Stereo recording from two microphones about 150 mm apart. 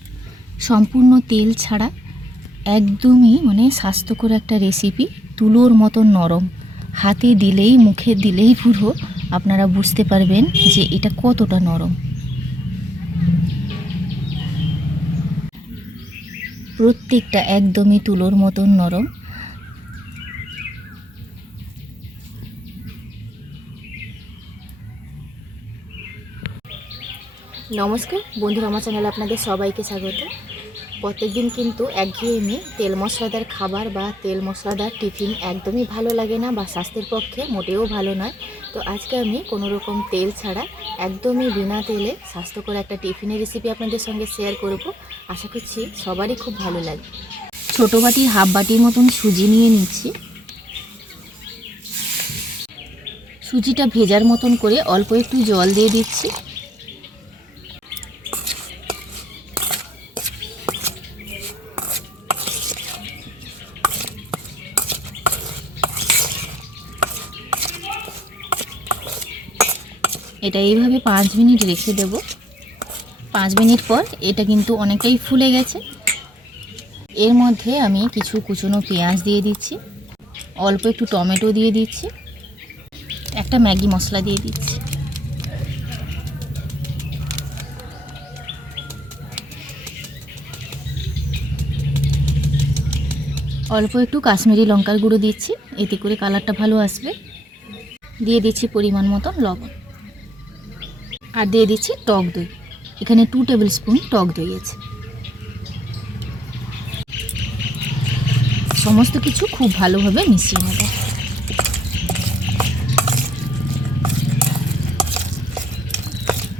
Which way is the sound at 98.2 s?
45° right (ahead or behind).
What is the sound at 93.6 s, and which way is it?
Speech, 20° right (ahead or behind).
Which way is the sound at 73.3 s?
35° right (ahead or behind).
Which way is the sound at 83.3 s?
40° right (ahead or behind).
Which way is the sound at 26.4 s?
55° left (ahead or behind).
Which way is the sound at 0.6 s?
20° right (ahead or behind).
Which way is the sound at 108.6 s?
15° right (ahead or behind).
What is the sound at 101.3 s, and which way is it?
Speech, 40° right (ahead or behind).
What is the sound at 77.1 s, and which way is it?
Speech, 25° right (ahead or behind).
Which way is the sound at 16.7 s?
50° right (ahead or behind).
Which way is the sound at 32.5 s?
10° right (ahead or behind).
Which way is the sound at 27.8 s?
10° right (ahead or behind).